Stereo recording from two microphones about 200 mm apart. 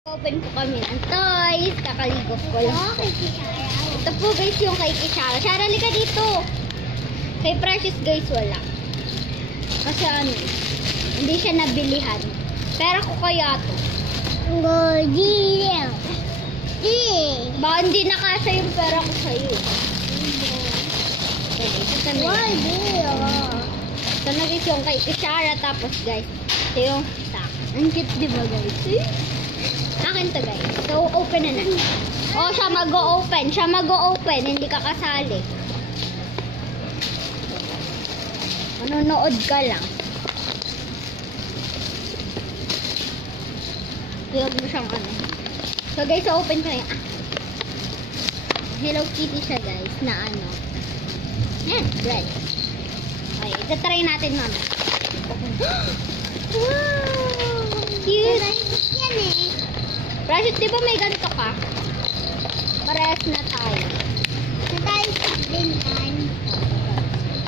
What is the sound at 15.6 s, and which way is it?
A child's voice, 5° left (ahead or behind).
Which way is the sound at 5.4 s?
5° left (ahead or behind).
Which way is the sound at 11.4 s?
10° left (ahead or behind).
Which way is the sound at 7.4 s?
5° left (ahead or behind).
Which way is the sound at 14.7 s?
10° right (ahead or behind).